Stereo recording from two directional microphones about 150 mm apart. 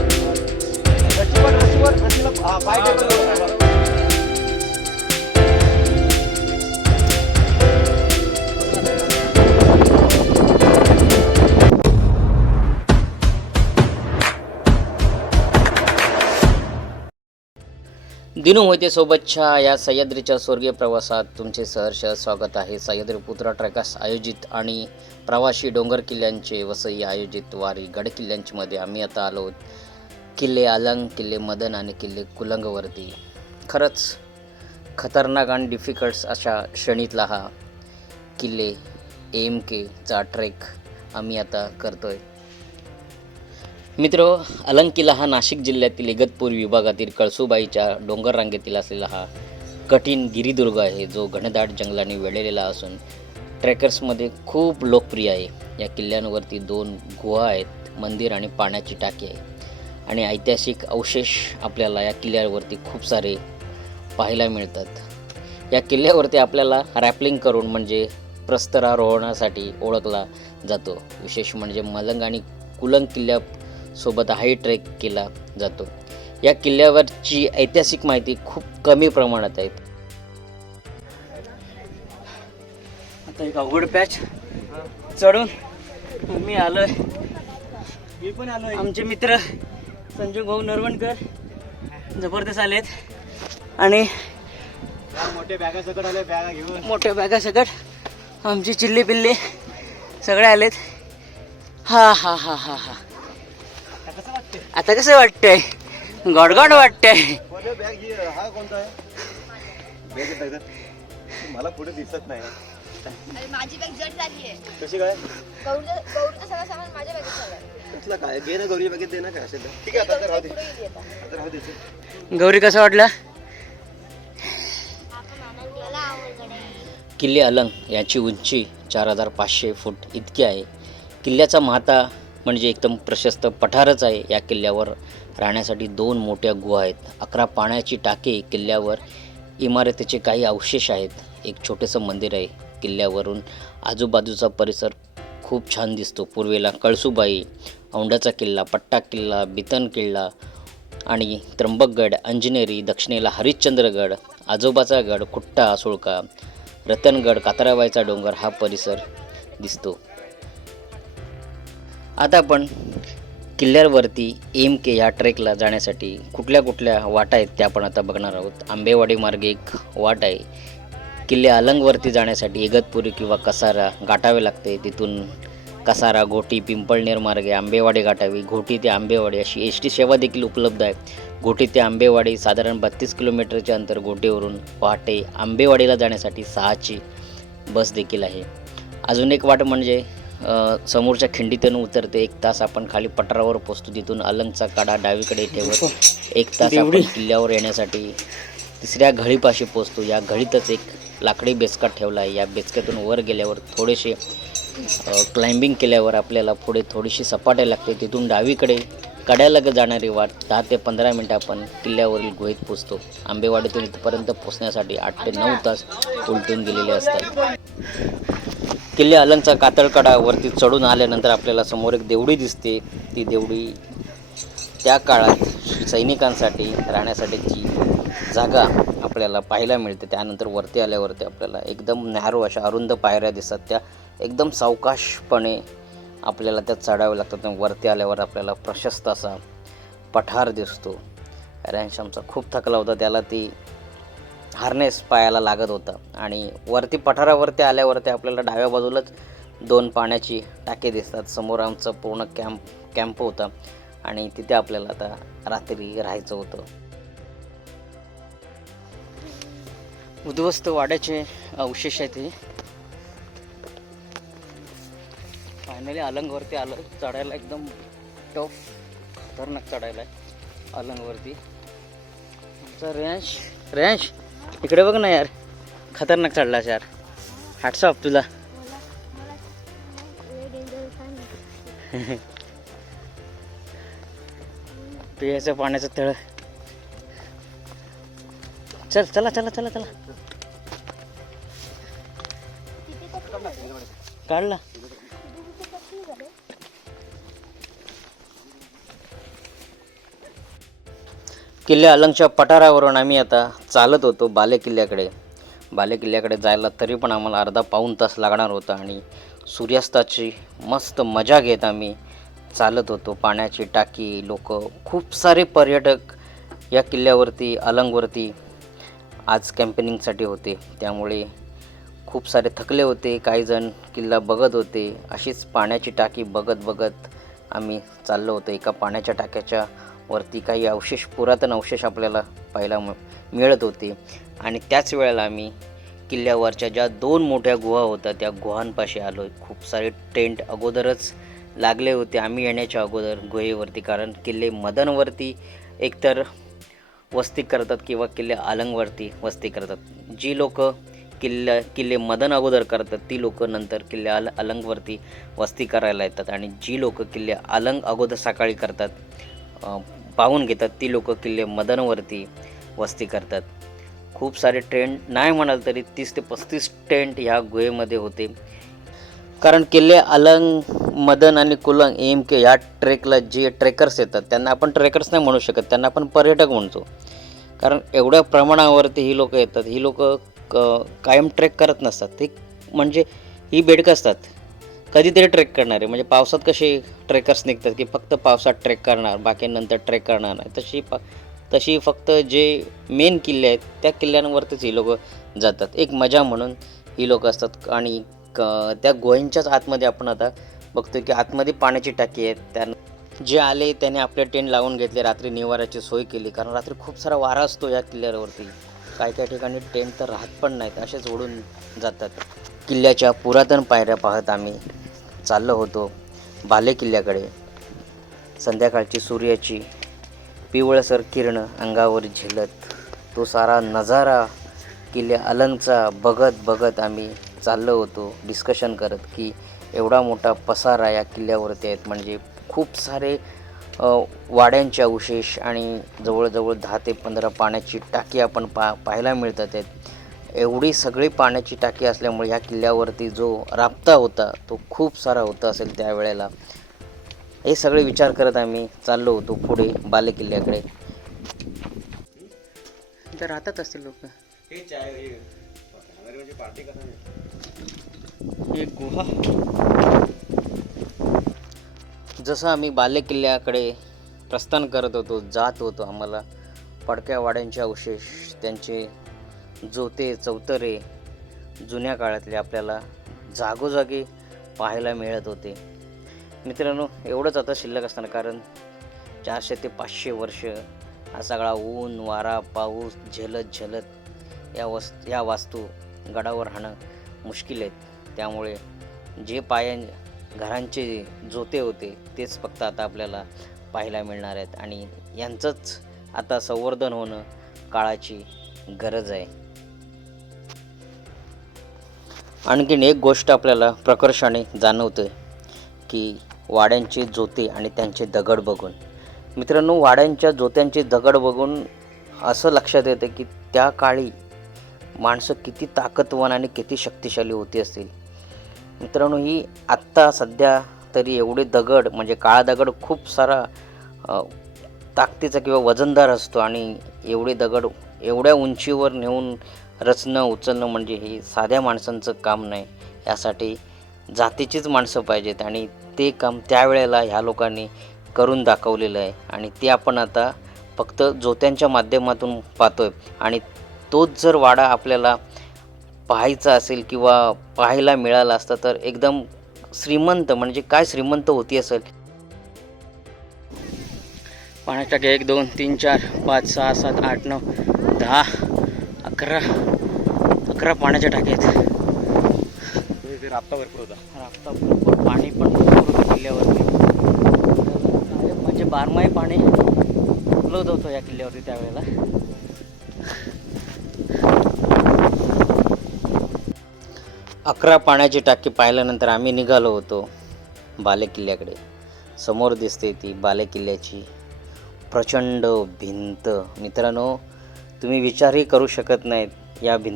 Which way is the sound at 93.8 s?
15° left (ahead or behind).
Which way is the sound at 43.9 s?
35° right (ahead or behind).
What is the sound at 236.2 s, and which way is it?
Speech, 25° right (ahead or behind).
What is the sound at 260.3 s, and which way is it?
Speech, 5° right (ahead or behind).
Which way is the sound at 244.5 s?
20° right (ahead or behind).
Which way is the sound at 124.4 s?
20° left (ahead or behind).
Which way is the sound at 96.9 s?
25° left (ahead or behind).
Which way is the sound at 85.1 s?
15° left (ahead or behind).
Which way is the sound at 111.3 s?
10° left (ahead or behind).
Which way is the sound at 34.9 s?
20° right (ahead or behind).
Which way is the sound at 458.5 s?
45° left (ahead or behind).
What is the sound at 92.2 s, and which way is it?
A man's voice, centre (ahead or behind).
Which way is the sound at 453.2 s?
20° left (ahead or behind).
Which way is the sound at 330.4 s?
15° right (ahead or behind).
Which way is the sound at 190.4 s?
60° right (ahead or behind).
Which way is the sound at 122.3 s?
Centre (ahead or behind).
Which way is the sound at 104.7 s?
15° left (ahead or behind).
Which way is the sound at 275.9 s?
5° left (ahead or behind).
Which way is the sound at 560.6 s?
10° left (ahead or behind).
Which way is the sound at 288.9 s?
10° right (ahead or behind).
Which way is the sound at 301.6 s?
35° right (ahead or behind).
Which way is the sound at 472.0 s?
10° right (ahead or behind).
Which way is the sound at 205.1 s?
55° right (ahead or behind).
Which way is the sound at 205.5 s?
45° right (ahead or behind).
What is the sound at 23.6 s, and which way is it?
Speech, 30° right (ahead or behind).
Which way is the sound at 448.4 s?
15° right (ahead or behind).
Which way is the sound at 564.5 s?
10° right (ahead or behind).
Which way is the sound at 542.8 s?
5° right (ahead or behind).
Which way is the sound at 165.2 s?
55° right (ahead or behind).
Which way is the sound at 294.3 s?
45° left (ahead or behind).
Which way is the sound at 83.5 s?
10° left (ahead or behind).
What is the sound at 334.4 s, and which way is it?
Speech, centre (ahead or behind).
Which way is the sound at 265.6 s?
Centre (ahead or behind).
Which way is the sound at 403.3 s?
40° right (ahead or behind).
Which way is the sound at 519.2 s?
15° right (ahead or behind).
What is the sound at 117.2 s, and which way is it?
Speech, 25° left (ahead or behind).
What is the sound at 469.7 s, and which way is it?
Speech, 15° right (ahead or behind).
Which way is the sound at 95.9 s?
20° right (ahead or behind).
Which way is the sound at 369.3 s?
45° right (ahead or behind).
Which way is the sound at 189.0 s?
45° right (ahead or behind).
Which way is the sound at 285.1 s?
Centre (ahead or behind).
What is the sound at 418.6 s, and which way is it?
Speech, 15° right (ahead or behind).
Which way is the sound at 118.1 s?
70° right (ahead or behind).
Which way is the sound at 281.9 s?
10° right (ahead or behind).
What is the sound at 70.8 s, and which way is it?
Speech, 30° right (ahead or behind).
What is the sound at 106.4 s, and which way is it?
A man's voice, 10° left (ahead or behind).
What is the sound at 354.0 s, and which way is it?
Speech, 5° right (ahead or behind).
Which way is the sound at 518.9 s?
10° right (ahead or behind).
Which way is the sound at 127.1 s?
40° right (ahead or behind).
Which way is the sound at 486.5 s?
Centre (ahead or behind).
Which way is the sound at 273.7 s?
5° right (ahead or behind).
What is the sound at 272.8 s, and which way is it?
Speech, 15° left (ahead or behind).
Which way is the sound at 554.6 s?
5° left (ahead or behind).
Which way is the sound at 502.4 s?
40° right (ahead or behind).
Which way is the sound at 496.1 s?
10° right (ahead or behind).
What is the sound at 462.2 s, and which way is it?
Speech, 20° right (ahead or behind).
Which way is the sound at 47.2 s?
35° right (ahead or behind).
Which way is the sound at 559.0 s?
Centre (ahead or behind).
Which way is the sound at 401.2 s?
25° right (ahead or behind).